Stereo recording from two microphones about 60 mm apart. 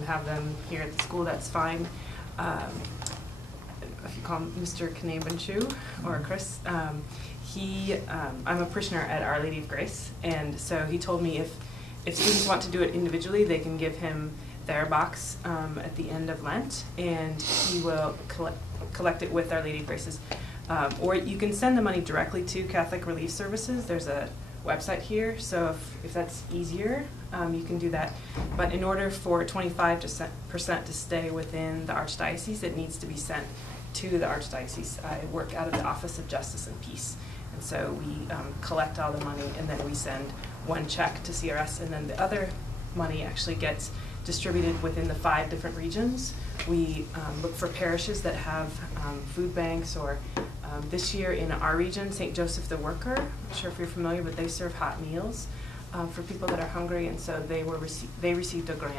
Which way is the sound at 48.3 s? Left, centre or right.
Centre.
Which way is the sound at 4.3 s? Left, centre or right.
Centre.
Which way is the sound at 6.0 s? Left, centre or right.
Centre.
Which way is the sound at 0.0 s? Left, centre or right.
Centre.